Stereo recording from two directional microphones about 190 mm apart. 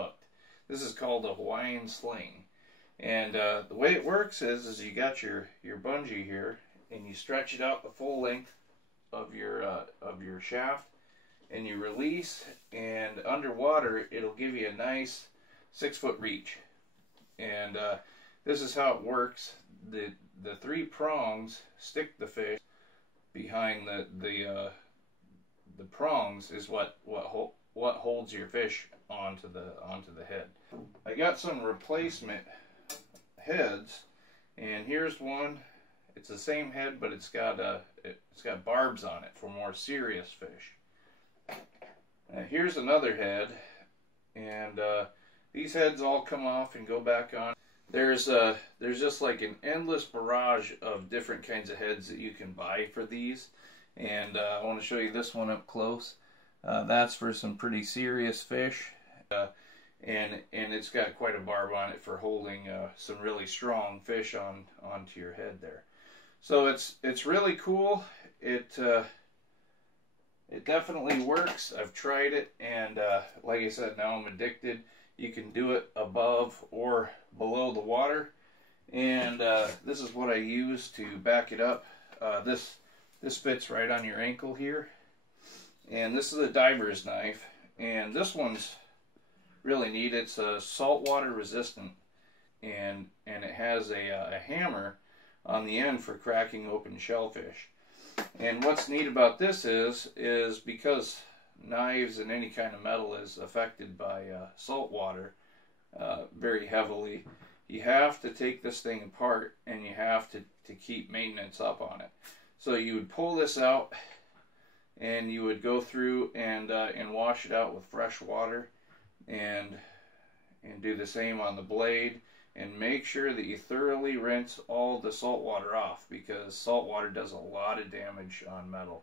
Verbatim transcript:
This is called a Hawaiian sling. And uh, the way it works is, is you got your, your bungee here, and you stretch it out the full length of your, uh, of your shaft, and you release, and underwater it'll give you a nice six foot reach. And uh, this is how it works. The, the three prongs stick the fish behind the, the, uh, the prongs is what, what, ho what holds your fish onto the, onto the head. I got some replacement heads, and here's one. It's the same head, but it's got uh, it's got barbs on it for more serious fish. Now here's another head, and uh, these heads all come off and go back on. There's uh, there's just like an endless barrage of different kinds of heads that you can buy for these, and uh, I want to show you this one up close. Uh, that's for some pretty serious fish. Uh, And, and it's got quite a barb on it for holding uh, some really strong fish on onto your head there. So it's it's really cool. It uh, it definitely works. I've tried it, and uh, like I said, now I'm addicted. You can do it above or below the water, and uh, this is what I use to back it up. Uh, this this fits right on your ankle here, and this is a diver's knife, and this one's really neat. It's a uh, saltwater resistant, and and it has a, a hammer on the end for cracking open shellfish. And what's neat about this is is because knives and any kind of metal is affected by uh, salt water uh, very heavily, you have to take this thing apart, and you have to, to keep maintenance up on it. So you would pull this out, and you would go through and uh, and wash it out with fresh water, and and do the same on the blade, and make sure that you thoroughly rinse all the salt water off, because salt water does a lot of damage on metal.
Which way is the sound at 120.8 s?
20° left (ahead or behind).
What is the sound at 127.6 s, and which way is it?
Speech, 20° left (ahead or behind).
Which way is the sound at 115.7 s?
20° left (ahead or behind).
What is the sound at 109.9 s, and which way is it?
Speech, 20° left (ahead or behind).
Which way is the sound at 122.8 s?
15° left (ahead or behind).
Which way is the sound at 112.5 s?
20° left (ahead or behind).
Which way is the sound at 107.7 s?
15° left (ahead or behind).